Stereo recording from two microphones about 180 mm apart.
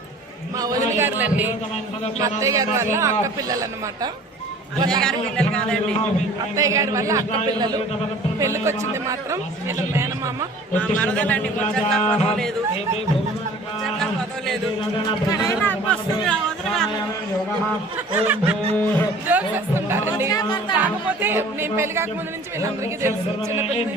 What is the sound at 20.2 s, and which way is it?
Speech, 20° left (ahead or behind).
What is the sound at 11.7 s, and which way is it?
Music, 5° left (ahead or behind).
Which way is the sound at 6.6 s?
20° right (ahead or behind).